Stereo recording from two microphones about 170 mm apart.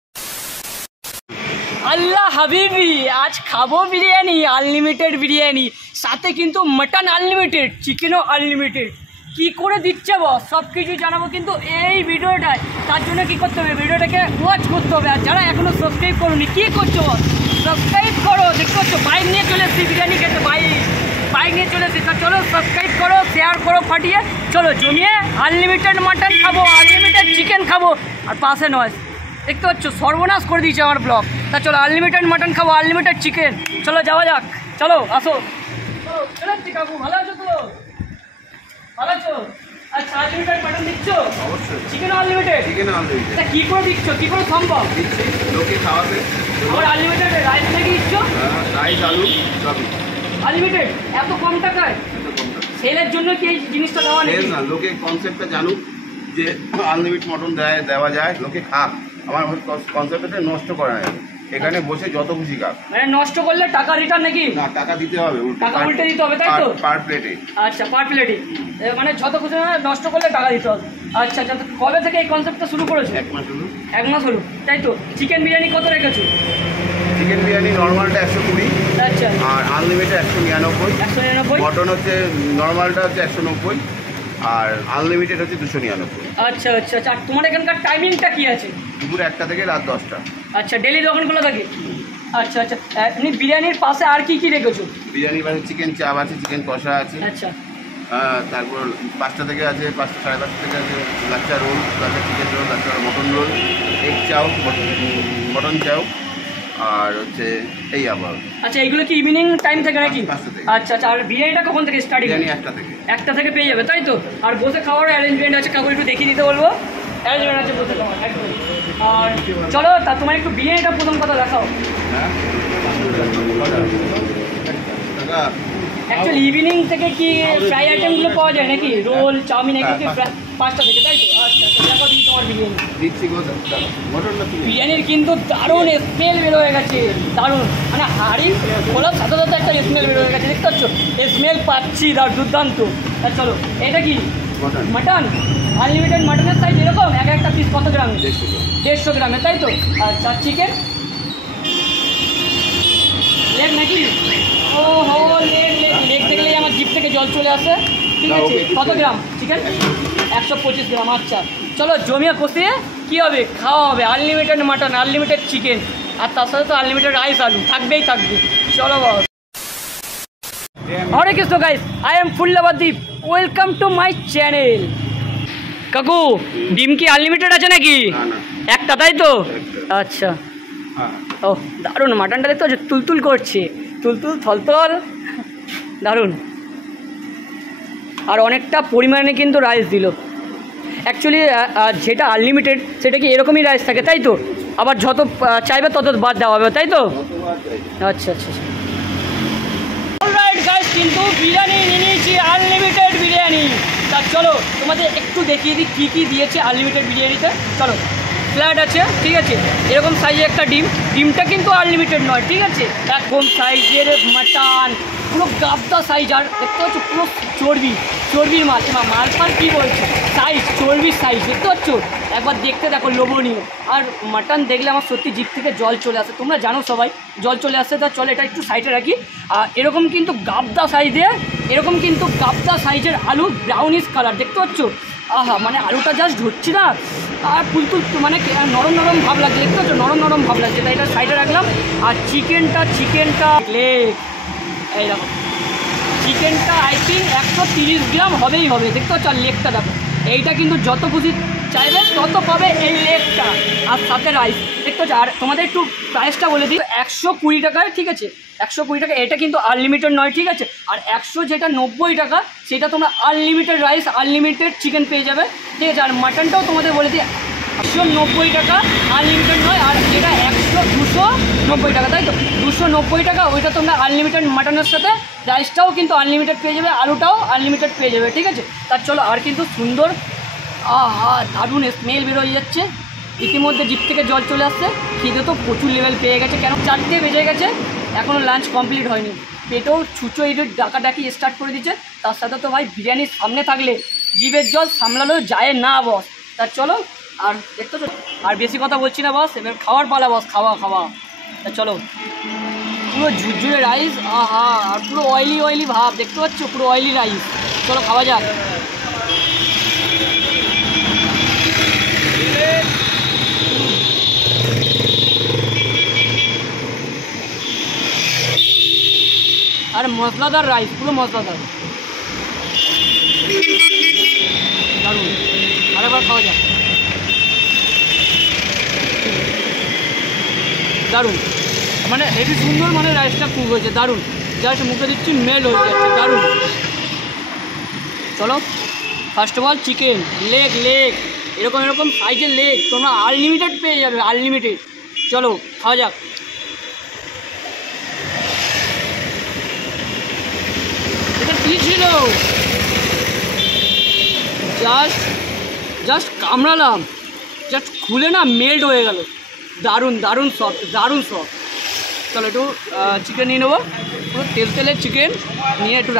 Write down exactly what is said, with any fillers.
আল্লাহ হাবিবি আজ খাবো বিরিয়ানি, আনলিমিটেড বিরিয়ানি, সাথে কিন্তু মাটন আনলিমিটেড, চিকেনও আনলিমিটেড। কি করে দিচ্ছে বস সব কিছু জানাবো কিন্তু এই ভিডিওটায়। তার জন্য কী করতে হবে, ভিডিওটাকে ওয়াচ করতে হবে। আর যারা এখনও সাবস্ক্রাইব করোনি কী করছো বস, সাবস্ক্রাইব করো। দেখতে পাচ্ছ বাইক নিয়ে চলে এসেছি বিরিয়ানি খেতে, বাইক বাইক নিয়ে চলে এসেছি। চলো সাবস্ক্রাইব করো, শেয়ার করো ফাটিয়ে, চলো জমিয়ে আনলিমিটেড মাটন খাবো, আনলিমিটেড চিকেন খাবো। আর পাশে নয় দেখতে পাচ্ছ সর্বনাশ করে দিয়েছে আমার ব্লগ। তা চলো আনলিমিটেড মাটন খাবো, আনলিমিটেড চিকেন, চলো যাওয়া যাক। চলো আসো, চলো চলে এসছি। কাকু ভালো আছো তো? ভালো আছো? আচ্ছা আনলিমিটেড মাটন দিচ্ছ? অবশ্যই। Chicken unlimited? Chicken unlimited. তা কী করে দিচ্ছ, কী করে সম্ভব? দিচ্ছি লোকে খাওয়াতে। আবার আনলিমিটেড রাইস থেকে দিচ্ছ? রাইস আলু সবই আনলিমিটেড, এত কম টাকায়? এত কম টাকা সেলের জন্য কি এই জিনিসটা দেওয়া নেই? না, লোকে কনসেপ্টটা জানুক যে আনলিমিটেড মটন দেয় দেওয়া যায়, লোকে খাক। আমার কনসেপ্টটা নষ্ট করে না, এখানে বসে যত খুশি খাক। মানে নষ্ট করলে টাকা রিটার্ন নাকি? না, টাকা দিতে হবে, টাকা উল্টে দিতে হবে, তাই তো? পার প্লেটে। আচ্ছা পার প্লেটে, মানে যত খুশি নষ্ট করলে টাকা দিতে হবে। আচ্ছা আচ্ছা, কবে থেকে এই কনসেপ্টটা শুরু করেছো? এক মাস হলো। এক মাস হলো, তাই তো? চিকেন বিরিয়ানি কত রেখেছো? চিকেন বিরিয়ানি নর্মালটা একশো কুড়ি, আচ্ছা, আর আনলিমিটেড একশো নিরানব্বই। একশো নিরানব্বই। মটন হচ্ছে নর্মালটা হচ্ছে একশো নব্বই, আর আনলিমিটেড হচ্ছে দুশো নিরানব্বই। আচ্ছা আচ্ছা আচ্ছা, তোমার এখানকার টাইমিংটা কি আছে? দুপুর একটা থেকে রাত দশটা। আচ্ছা, ডেলি দোকান খোলা থাকে? আচ্ছা আচ্ছা, এমনি বিরিয়ানির পাশে আর কি কি রেখেছো? বিরিয়ানির পাশে চিকেন চাপ আছে, চিকেন কষা আছে। আচ্ছা, তারপর পাঁচটা থেকে আছে, পাঁচটা সাড়ে পাঁচটা থেকে আছে লাচ্চা রোল, লাচ্চা চিকেন রোল, লাচ্চা মটন রোল, এগ চাউ, মটন চাউ, আর হচ্ছে এই আবার। আচ্ছা, এইগুলো কি ইভিনিং টাইম থেকে নাকি? আচ্ছা আচ্ছা, আর বিরিয়ানিটা কখন থেকে স্টার্টিং? বিরিয়ানি একটা থেকে। একটা থেকে পেয়ে যাবে, তাই তো? আর বসে খাওয়ার অ্যারেঞ্জমেন্ট আছে, কাউকে একটু দেখিয়ে দিতে বলবো। অ্যারেঞ্জমেন্ট আছে বসে খাওয়ার একদম। আর চলো, তা তোমার একটু বিরিয়ানিটা প্রথম কথা দেখাও। অ্যাকচুয়ালি ইভিনিং থেকে কি ফ্রাই আইটেমগুলো পাওয়া যায় নাকি? রোল, চাউমিন এগুলো কি পাঁচটা থেকে, তাই তো? আচ্ছা আচ্ছা, দেখো দিই তোমার বিরিয়ানি। বিরিয়ানির কিন্তু দারুণ স্মেল বের হয়ে গেছে, দারুণ, মানে হাড়ি খোলার সাথে সাথে একটা স্মেল বের হয়ে গেছে, দেখতে পাচ্ছ? স্মেল পাচ্ছি, দারুণ দুর্দান্ত। চলো, এটা কি মাটন আনলিমিটেড? মাটনের সাইজ এরকম এক একটা পিস কত গ্রামে? দেড়শো গ্রামে, তাই তো? আচ্ছা, চিকেন লেগ নাকি? ও হো, লেগ লেগ লেগ দেখলেই আমার জিভ থেকে জল চলে আসে। ঠিক আছে, কত গ্রাম চিকেন? একশো পঁচিশ গ্রাম। আচ্ছা, চলো জমিয়ে কষিয়ে কী হবে, খাওয়া হবে। আনলিমিটেড মাটন, আনলিমিটেড চিকেন, আর তার সাথে তো আনলিমিটেড রাইস আলু থাকবেই থাকবে। চলো বস। হরে Krishna guys, I am ফুল্লাবাদীপ, welcome to my channel. কাকু, ডিম কি আনলিমিটেড আছে নাকি? একটা, তাই তো? আচ্ছা, ও দারুণ, মাটনটা দেখতে পাচ্ছ তুলতুল করছে, তুলতুল থলতল, দারুণ। আর অনেকটা পরিমাণে কিন্তু রাইস দিল। অ্যাকচুয়ালি যেটা আনলিমিটেড সেটা কি এরকমই রাইস থাকে তাই তো? আবার যত চাইবে তত বাদ দেওয়া হবে তাই তো? আচ্ছা আচ্ছা অলরাইট গাইস, কিন্তু বিরিয়ানি নিয়ে নিয়েছি আনলিমিটেড বিরিয়ানি। তা চলো তোমাদের একটু দেখিয়ে দিই কী কী দিয়েছে আনলিমিটেড বিরিয়ানিতে। চলো, ফ্ল্যাট আছে, ঠিক আছে, এরকম সাইজে একটা ডিম, ডিমটা কিন্তু আনলিমিটেড নয়, ঠিক আছে, এরকম সাইজের মাটন, পুরো গাবদা সাইজ, আর দেখতে পাচ্ছ পুরো চর্বি, চর্বির মাল, এবার মাল ফাল কী বলছে, সাইজ, চর্বির সাইজ দেখতে পাচ্ছ, একবার দেখতে দেখো লোভনীয়। আর মাটন দেখলে আমার সত্যি জিভ থেকে জল চলে আসে, তোমরা জানো সবাই জল চলে আসে। তা চলো এটা একটু সাইডে রাখি। আর এরকম কিন্তু গাবদা সাইজে, এরকম কিন্তু গাবদা সাইজের আলু, ব্রাউনিশ কালার দেখতে পাচ্ছ, আহা মানে আলুটা জাস্ট ধরছি না, আর ফুলতুল মানে নরম নরম ভাব লাগছে দেখতে পাচ্ছ, নরম নরম ভাব লাগছে, তাই এটা সাইডে রাখলাম। আর চিকেনটা চিকেনটা লেগ, এই দেখো চিকেনটা আই থিঙ্ক একশো তিরিশ গ্রাম হবেই হবে দেখতে পাচ্ছ। আর লেগটা দেখো, এইটা কিন্তু যত খুশি চাইবে তত পাবে এই লেগটা, আর সাথে রাইস দেখতে পাচ্ছ। আর তোমাদের একটু প্রাইসটা বলে দিই, একশো কুড়ি টাকায়, ঠিক আছে, একশো কুড়ি টাকা, এটা কিন্তু আনলিমিটেড নয়, ঠিক আছে। আর একশো যেটা নব্বই টাকা সেটা তোমরা আনলিমিটেড রাইস, আনলিমিটেড চিকেন পেয়ে যাবে, ঠিক আছে। আর মাটনটাও তোমাদের বলে দিই একশো নব্বই টাকা, আনলিমিটেড নয়। আর এটা একশো দুশো নব্বই টাকা, তাই তো, দুশো নব্বই টাকা, ওইটা তোমরা আনলিমিটেড মাটনের সাথে রাইসটাও কিন্তু আনলিমিটেড পেয়ে যাবে, আলুটাও আনলিমিটেড পেয়ে যাবে, ঠিক আছে। তার চলো, আর কিন্তু সুন্দর, আহা দারুণ স্মেল বেরোয় যাচ্ছে, ইতিমধ্যে জিভ থেকে জল চলে আসছে, খিদে তো প্রচুর লেভেল পেয়ে গেছে, কেন চারটে বেজে গেছে, এখনও লাঞ্চ কমপ্লিট হয়নি, পেটেও ছুঁচো এই ডাকাডাকি স্টার্ট করে দিচ্ছে। তার সাথে তো ভাই বিরিয়ানির সামনে থাকলে জিভের জল সামলালেও যায় না বস। তার চলো, আর দেখতে তো আর বেশি কথা বলছি না বস, এবার খাওয়ার পালা বস, খাওয়া খাওয়া। তা চলো, পুরো ঝুরঝুরে রাইস, আহা, আর পুরো অয়েলি অয়েলি ভাব দেখতে পাচ্ছ, পুরো অয়েলি রাইস, চলো খাওয়া যাক। আর মশলাদার রাইস, পুরো মশলাদার, দারুণ, আরেকবার খাওয়া যাক, দারুণ, মানে হেভি সুন্দর, মানে রাইসটা কুক হয়েছে, দারুণ, জাস্ট মুখে দিচ্ছি মেল হয়ে যাচ্ছে, দারুণ। চলো first of all chicken leg, leg এরকম এরকম সাইজের লেগ তোমরা আনলিমিটেড পেয়ে যাবে, আনলিমিটেড। চলো খাওয়া যাক। এটা কী ছিল, জাস্ট জাস্ট কামড়ালাম, জাস্ট খুলে না মেল্ট হয়ে গেল, দারুণ দারুণ সফট, দারুণ সফট। চলো একটু চিকেন নিয়ে নেবো, পুরো তেল তেলের চিকেন নিয়ে একটু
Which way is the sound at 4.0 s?
30° right (ahead or behind).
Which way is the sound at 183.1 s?
15° right (ahead or behind).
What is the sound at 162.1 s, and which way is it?
A woman's voice, 10° right (ahead or behind).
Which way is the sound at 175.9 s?
Centre (ahead or behind).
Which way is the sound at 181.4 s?
10° right (ahead or behind).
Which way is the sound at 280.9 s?
30° right (ahead or behind).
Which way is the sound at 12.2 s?
15° right (ahead or behind).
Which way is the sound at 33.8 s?
15° left (ahead or behind).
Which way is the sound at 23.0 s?
Centre (ahead or behind).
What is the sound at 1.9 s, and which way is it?
A woman's voice, 35° right (ahead or behind).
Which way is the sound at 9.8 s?
15° right (ahead or behind).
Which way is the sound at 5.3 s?
10° right (ahead or behind).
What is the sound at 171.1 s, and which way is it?
A man's voice, 10° right (ahead or behind).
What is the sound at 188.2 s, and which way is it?
Speech, 15° right (ahead or behind).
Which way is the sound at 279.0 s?
5° right (ahead or behind).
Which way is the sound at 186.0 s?
10° right (ahead or behind).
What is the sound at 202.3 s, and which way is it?
Speech, 10° right (ahead or behind).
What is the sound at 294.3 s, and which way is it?
Speech, centre (ahead or behind).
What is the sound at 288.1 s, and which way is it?
A woman's voice, 30° right (ahead or behind).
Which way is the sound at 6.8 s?
45° right (ahead or behind).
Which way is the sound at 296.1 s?
25° right (ahead or behind).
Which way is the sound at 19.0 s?
Centre (ahead or behind).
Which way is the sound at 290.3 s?
30° right (ahead or behind).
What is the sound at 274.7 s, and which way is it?
A woman's voice, 25° right (ahead or behind).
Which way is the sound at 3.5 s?
5° right (ahead or behind).